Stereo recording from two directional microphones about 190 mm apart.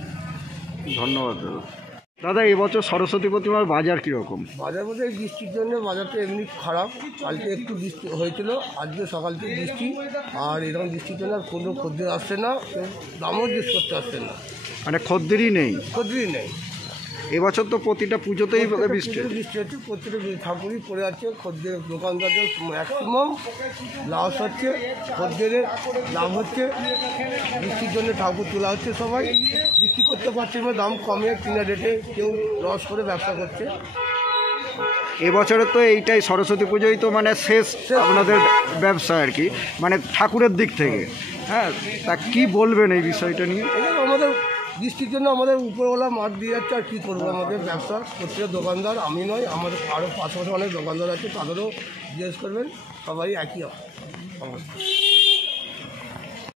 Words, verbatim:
ধন্যবাদ দাদা। দাদা এবছর সরস্বতী প্রতিমার বাজার কীরকম? বাজার বলতে বৃষ্টির জন্য বাজারটা এমনি খারাপ। কালকে একটু বৃষ্টি হয়েছিল, আজকে সকাল থেকে বৃষ্টি, আর এরকম বৃষ্টির জন্য কোনো খদ্দের আসছে না, দামও জিজ্ঞেস করতে আসছে না, মানে খদ্দেরই নেই খদ্দেরই নেই এবছর তো প্রতিটা পুজোতেই বৃষ্টি বৃষ্টি হচ্ছে, প্রতিটা ঠাকুরই পড়ে আছে। খদ্দের দোকানদারদের ম্যাক্সিমাম লাভ হচ্ছে, খদ্দের লাভ হচ্ছে। বৃষ্টির জন্য ঠাকুর তোলা হচ্ছে, সবাই বিক্রি করতে পারছে না, দাম কমে কিনা রেটে কেউ লস করে ব্যবসা করছে। এবছরে তো এইটাই সরস্বতী পুজোই তো মানে শেষ আপনাদের ব্যবসা আর কি, মানে ঠাকুরের দিক থেকে। হ্যাঁ, তা কী বলবেন এই বিষয়টা নিয়ে? আমাদের বৃষ্টির জন্য আমাদের উপরওয়ালা মাঠ দিয়ে যাচ্ছে, আর কী করবো, আমাদের ব্যবসা প্রত্যেকটা দোকানদার, আমি নয়, আমাদের আরও পাশাপাশি অনেক দোকানদার আছে, তাদেরও জিজ্ঞেস করবেন, সবাই একই অবস্থা।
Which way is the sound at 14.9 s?
5° left (ahead or behind).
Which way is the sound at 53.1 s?
15° right (ahead or behind).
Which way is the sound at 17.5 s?
Centre (ahead or behind).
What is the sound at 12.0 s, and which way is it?
Speech, 15° right (ahead or behind).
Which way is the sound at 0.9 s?
5° left (ahead or behind).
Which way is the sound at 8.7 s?
15° right (ahead or behind).